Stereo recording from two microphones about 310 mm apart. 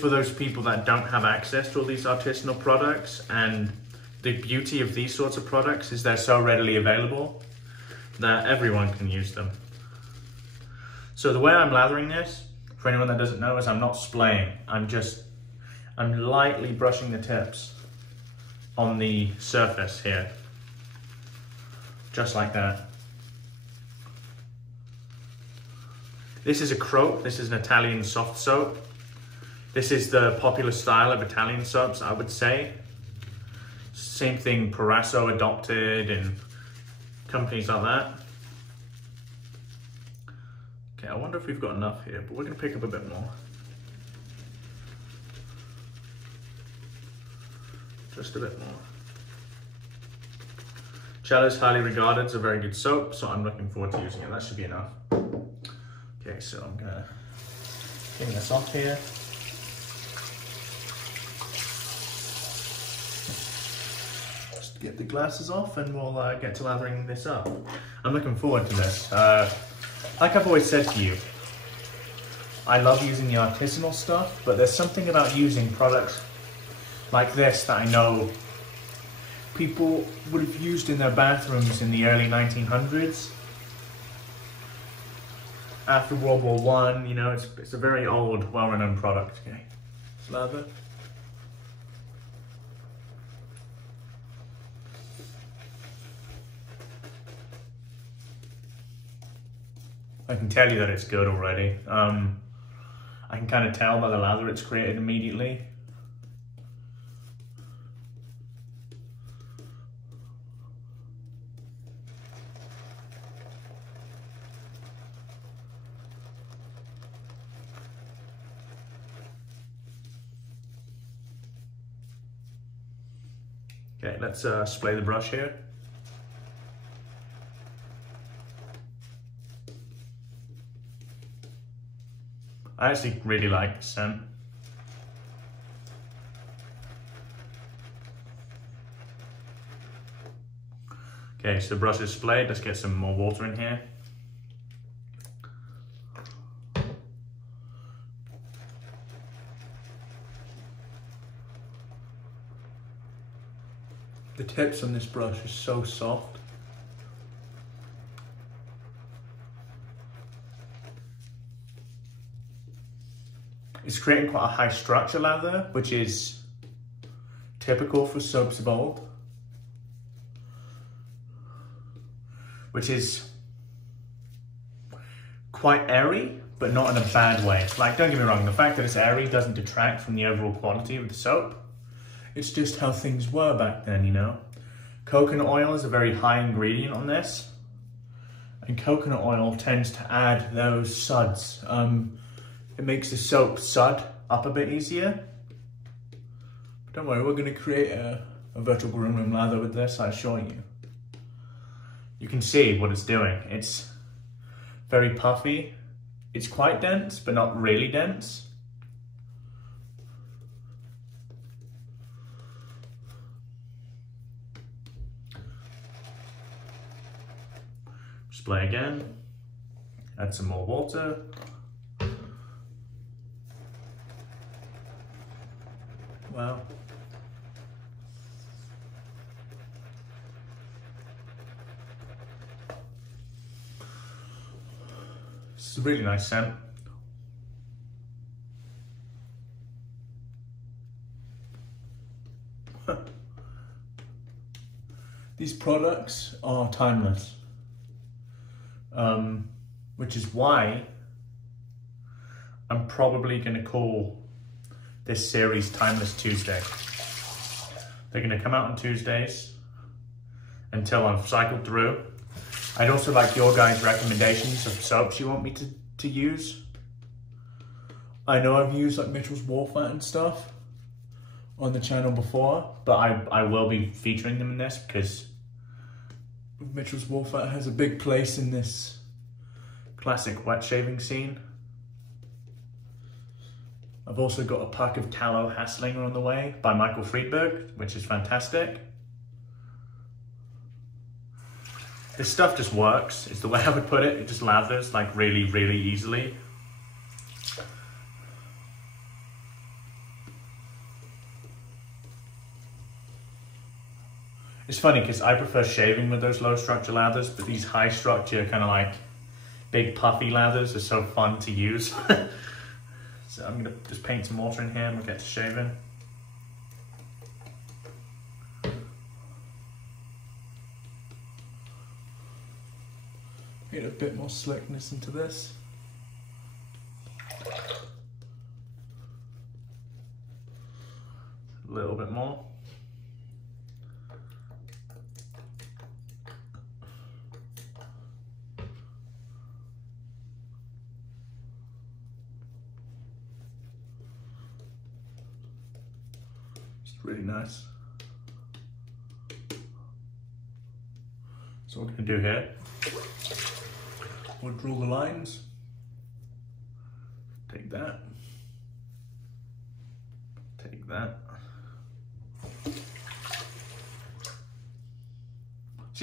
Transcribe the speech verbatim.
for those people that don't have access to all these artisanal products. And the beauty of these sorts of products is they're so readily available that everyone can use them. So the way I'm lathering this, for anyone that doesn't know, is I'm not splaying. I'm just, I'm lightly brushing the tips on the surface here. Just like that. This is a crope. This is an Italian soft soap. This is the popular style of Italian soaps, I would say. Same thing Proraso adopted and companies like that. Okay, I wonder if we've got enough here, but we're gonna pick up a bit more. Just a bit more. Cielo is highly regarded as a very good soap, so I'm looking forward to using it. That should be enough. Okay, so I'm gonna clean this off here. Just get the glasses off and we'll uh, get to lathering this up. I'm looking forward to this. Uh, like I've always said to you, I love using the artisanal stuff, but there's something about using products like this that I know people would have used in their bathrooms in the early nineteen hundreds. After World War One, you know, it's, it's a very old, well-renowned product. Okay, lather. I can tell you that it's good already. Um, I can kind of tell by the lather it's created immediately. Okay, let's uh, splay the brush here. I actually really like the scent. Okay, so the brush is splayed. Let's get some more water in here. The tips on this brush are so soft. It's creating quite a high structure lather, which is typical for soaps of old. Which is quite airy, but not in a bad way. Like, don't get me wrong, the fact that it's airy doesn't detract from the overall quality of the soap. It's just how things were back then, you know. Coconut oil is a very high ingredient on this. And coconut oil tends to add those suds. Um, it makes the soap sud up a bit easier. But don't worry, we're going to create a, a virtual groom room lather with this, I'll show you. You can see what it's doing. It's very puffy. It's quite dense, but not really dense. Spray again, add some more water. Wow. It's a really nice scent. These products are timeless. Um, which is why I'm probably going to call this series Timeless Tuesday. They're going to come out on Tuesdays until I've cycled through. I'd also like your guys' recommendations of soaps you want me to, to use. I know I've used like Mitchell's Wolfat and stuff on the channel before, but I, I will be featuring them in this because Mitchell's Wolfat has a big place in this classic wet shaving scene. I've also got a pack of Tallow Hasslinger on the way by Michael Friedberg, which is fantastic. This stuff just works, is the way I would put it. It just lathers like really, really easily. It's funny because I prefer shaving with those low structure lathers, but these high structure kind of like big puffy lathers are so fun to use. So I'm gonna just paint some water in here and we'll get to shaving. Get a bit more slickness into this. A little bit more. Really nice. So what we're going to do here, we'll draw the lines, take that, take that.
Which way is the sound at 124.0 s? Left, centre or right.
Centre.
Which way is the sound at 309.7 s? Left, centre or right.
Centre.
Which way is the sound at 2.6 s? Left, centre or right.
Centre.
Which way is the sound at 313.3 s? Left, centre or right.
Centre.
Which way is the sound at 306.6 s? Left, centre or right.
Centre.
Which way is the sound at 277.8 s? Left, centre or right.
Centre.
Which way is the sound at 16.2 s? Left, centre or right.
Centre.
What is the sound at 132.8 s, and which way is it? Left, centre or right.
Speech, centre.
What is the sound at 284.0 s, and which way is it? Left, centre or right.
Speech, centre.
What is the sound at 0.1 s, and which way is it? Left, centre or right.
Speech, centre.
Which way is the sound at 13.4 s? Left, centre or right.
Centre.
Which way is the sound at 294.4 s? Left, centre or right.
Centre.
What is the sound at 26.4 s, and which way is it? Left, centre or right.
Speech, centre.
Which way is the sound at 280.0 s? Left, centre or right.
Centre.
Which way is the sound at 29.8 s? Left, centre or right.
Centre.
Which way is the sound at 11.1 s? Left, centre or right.
Centre.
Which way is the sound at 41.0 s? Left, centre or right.
Centre.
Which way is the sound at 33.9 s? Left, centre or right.
Centre.